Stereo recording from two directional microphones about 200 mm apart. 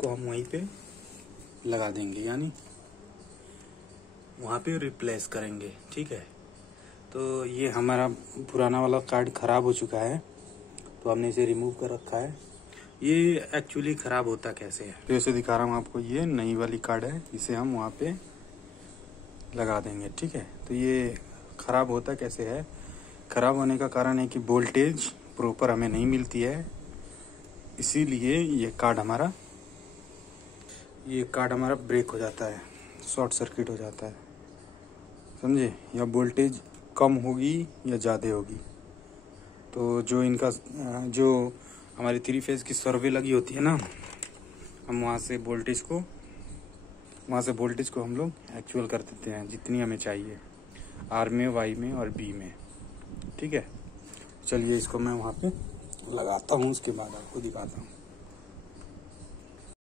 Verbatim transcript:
को हम वहीं पे लगा देंगे, यानी वहाँ पे रिप्लेस करेंगे। ठीक है, तो ये हमारा पुराना वाला कार्ड ख़राब हो चुका है, तो हमने इसे रिमूव कर रखा है। ये एक्चुअली ख़राब होता कैसे है, जैसे दिखा रहा हूँ आपको। ये नई वाली कार्ड है, इसे हम वहाँ पे लगा देंगे। ठीक है, तो ये ख़राब होता कैसे है, ख़राब होने का कारण है कि वोल्टेज प्रॉपर हमें नहीं मिलती है, इसीलिए ये कार्ड हमारा ये कार्ड हमारा ब्रेक हो जाता है, शॉर्ट सर्किट हो जाता है, समझे। या वोल्टेज कम होगी या ज़्यादा होगी। तो जो इनका जो हमारी थ्री फेज की सर्वे लगी होती है ना, हम वहाँ से वोल्टेज को वहाँ से वोल्टेज को हम लोग एक्चुअल कर देते हैं जितनी हमें चाहिए, आर में, वाई में और बी में। ठीक है, चलिए इसको मैं वहाँ पे लगाता हूँ, उसके बाद आपको दिखाता हूँ।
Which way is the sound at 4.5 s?
10° right (ahead or behind).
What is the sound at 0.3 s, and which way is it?
Speech, centre (ahead or behind).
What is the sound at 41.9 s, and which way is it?
Speech, centre (ahead or behind).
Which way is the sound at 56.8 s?
20° right (ahead or behind).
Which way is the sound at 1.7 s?
20° right (ahead or behind).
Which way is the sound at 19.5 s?
Centre (ahead or behind).